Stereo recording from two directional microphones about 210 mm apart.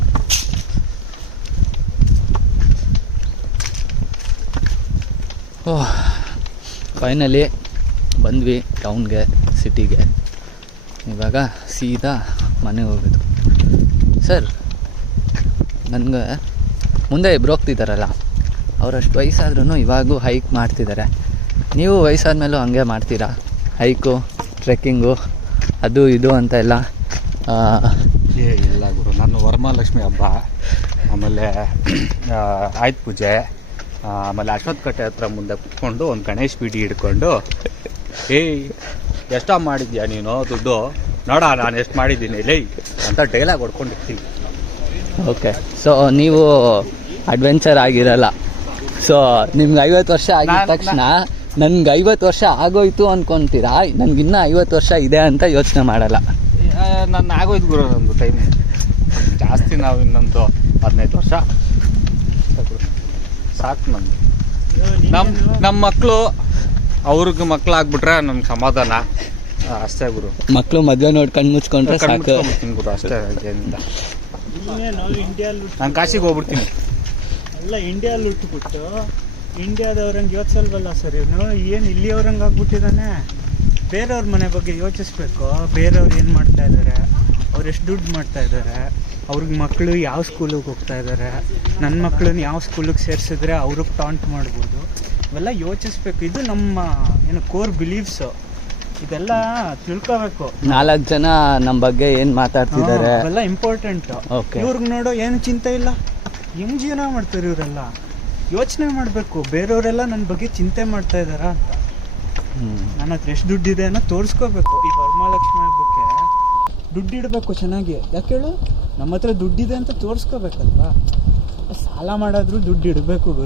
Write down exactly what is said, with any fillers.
ಓಹ್ finally ಬಂದ್ವಿ ಟೌನ್ಗೆ, ಸಿಟಿಗೆ. ಇವಾಗ ಸೀದಾ ಮನೆಗೆ ಹೋಗೋದು. ಸರ್, ನನಗೆ ಮುಂದೆ ಇಬ್ಬರು ಹೋಗ್ತಿದ್ದಾರಲ್ಲ, ಅವರಷ್ಟು ವಯಸ್ಸಾದ್ರೂ ಇವಾಗೂ ಹೈಕ್ ಮಾಡ್ತಿದ್ದಾರೆ. ನೀವು ವಯಸ್ಸಾದ ಮೇಲೂ ಹಂಗೆ ಮಾಡ್ತೀರಾ? ಹೈಕು, ಟ್ರೆಕ್ಕಿಂಗು, ಅದು ಇದು ಅಂತ ಎಲ್ಲ? ಏ ಇಲ್ಲ ಗುರು, ನಾನು ವರಮಹಾಲಕ್ಷ್ಮಿ ಹಬ್ಬ, ಆಮೇಲೆ ಆಯುಧ ಪೂಜೆ, ಆಮೇಲೆ ಅಶ್ವತ್ಥ ಕಟ್ಟೆ ಹತ್ರ ಮುಂದೆ ಕುತ್ಕೊಂಡು ಒಂದು ಗಣೇಶ್ ಬಿಡಿ ಹಿಡ್ಕೊಂಡು, ಏಯ್ ಎಷ್ಟೋ ಮಾಡಿದ್ಯಾ ನೀನು ದುಡ್ಡು, ನೋಡ ನಾನು ಎಷ್ಟು ಮಾಡಿದ್ದೀನಿ ಲೈ ಅಂತ ಡೈಲಾಗ್ ಹೊಡ್ಕೊಂಡಿರ್ತೀವಿ. ಓಕೆ, ಸೊ ನೀವು ಅಡ್ವೆಂಚರ್ ಆಗಿರಲ್ಲ. ಸೊ ನಿಮ್ಗೆ ಐವತ್ತು ವರ್ಷ ಆಗಿದ ತಕ್ಷಣ ನನ್ಗೆ ಐವತ್ತು ವರ್ಷ ಆಗೋಯ್ತು ಅಂದ್ಕೊತೀರಾ, ನನಗಿನ್ನೂ ಐವತ್ತು ವರ್ಷ ಇದೆ ಅಂತ ಯೋಚನೆ ಮಾಡಲ್ಲ. ನನ್ನ ಆಗೋಯ್ತು ಗುರು, ನಂದು ಟೈಮ್ ಜಾಸ್ತಿ, ನಾವು ಇನ್ನೊಂದು ಹದಿನೈದು ವರ್ಷ ಸಾಕು ನಮ್ದು. ನಮ್ಮ ನಮ್ಮ ಮಕ್ಕಳು ಅವ್ರಿಗೆ ಮಕ್ಕಳಾಗ್ಬಿಟ್ರೆ ನಮ್ಗೆ ಸಮಾಧಾನ ಅಷ್ಟೇ ಗುರು. ಮಕ್ಕಳು ಮದುವೆ ನೋಡಿ ಕಣ್ಣು ಮುಚ್ಕೊಂಡ್ರೆ ಸಾಕು ಗುರು, ಅಷ್ಟೇ. ಏನಿಲ್ಲ, ನಾನು ಕಾಶಿಗೆ ಹೋಗ್ಬಿಡ್ತೀನಿ. ಅಲ್ಲ, ಇಂಡಿಯಲ್ಲಿ ಹುಟ್ಟುಬಿಟ್ಟು ಇಂಡಿಯಾದವ್ರಂಗೆ ಯೋಚಿಸಲ್ವಲ್ಲ ಸರ್ ಇವನು. ಏನು ಇಲ್ಲಿಯವ್ರಂಗೆ ಆಗ್ಬಿಟ್ಟಿದ್ದಾನೆ. ಬೇರೆಯವ್ರ ಮನೆ ಬಗ್ಗೆ ಯೋಚಿಸ್ಬೇಕು. ಬೇರೆಯವ್ರು ಏನು ಮಾಡ್ತಾ ಇದ್ದಾರೆ, ಅವ್ರು ಎಷ್ಟು ದುಡ್ಡು ಮಾಡ್ತಾ ಇದ್ದಾರೆ, ಅವ್ರಿಗೆ ಮಕ್ಕಳು ಯಾವ ಸ್ಕೂಲಿಗೆ ಹೋಗ್ತಾ ಇದ್ದಾರೆ, ನನ್ನ ಮಕ್ಕಳನ್ನ ಯಾವ ಸ್ಕೂಲಿಗೆ ಸೇರಿಸಿದ್ರೆ ಅವ್ರಿಗೆ ಟಾಂಟ್ ಮಾಡ್ಬೋದು, ಇವೆಲ್ಲ ಯೋಚಿಸ್ಬೇಕು. ಇದು ನಮ್ಮ ಏನು ಕೋರ್ ಬಿಲೀವ್ಸು, ಇದೆಲ್ಲ ತಿಳ್ಕೋಬೇಕು. ನಾಲ್ಕು ಜನ ನಮ್ಮ ಬಗ್ಗೆ ಏನು ಮಾತಾಡ್ತಿದ್ದಾರೆ ಅವೆಲ್ಲ ಇಂಪಾರ್ಟೆಂಟು. ಇವ್ರಿಗೆ ನೋಡೋ ಏನು ಚಿಂತೆ ಇಲ್ಲ, ಹೆಂಗೆ ಜೀವನ ಮಾಡ್ತಾರೆ ಇವರೆಲ್ಲ, ಯೋಚನೆ ಮಾಡಬೇಕು. ಬೇರೆಯವರೆಲ್ಲ ನನ್ನ ಬಗ್ಗೆ ಚಿಂತೆ ಮಾಡ್ತಾ ಇದ್ದಾರಾ ಅಂತ. ನನ್ನ ಹತ್ರ ಎಷ್ಟು ದುಡ್ಡಿದೆ ಅನ್ನೋ ತೋರಿಸ್ಕೋಬೇಕು. ಈ ವರಮಹಾಲಕ್ಷ್ಮಿ ಹಬ್ಬಕ್ಕೆ ದುಡ್ಡು ಇಡಬೇಕು ಚೆನ್ನಾಗಿ. ಯಾಕೆ ಹೇಳು, ನಮ್ಮ ಹತ್ರ ದುಡ್ಡಿದೆ ಅಂತ ತೋರಿಸ್ಕೋಬೇಕಲ್ವಾ. ಸಾಲ ಮಾಡಾದ್ರೂ ದುಡ್ಡು ಇಡಬೇಕು.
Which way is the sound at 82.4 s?
Centre (ahead or behind).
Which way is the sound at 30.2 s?
10° left (ahead or behind).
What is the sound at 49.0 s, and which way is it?
Speech, 10° right (ahead or behind).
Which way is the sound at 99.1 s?
Centre (ahead or behind).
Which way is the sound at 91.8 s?
5° left (ahead or behind).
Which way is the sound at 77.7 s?
30° left (ahead or behind).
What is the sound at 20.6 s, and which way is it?
Speech, 10° left (ahead or behind).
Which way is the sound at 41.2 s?
Centre (ahead or behind).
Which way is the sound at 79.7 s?
30° left (ahead or behind).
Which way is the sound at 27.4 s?
20° right (ahead or behind).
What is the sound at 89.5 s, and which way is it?
Speech, 5° left (ahead or behind).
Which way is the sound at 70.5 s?
25° left (ahead or behind).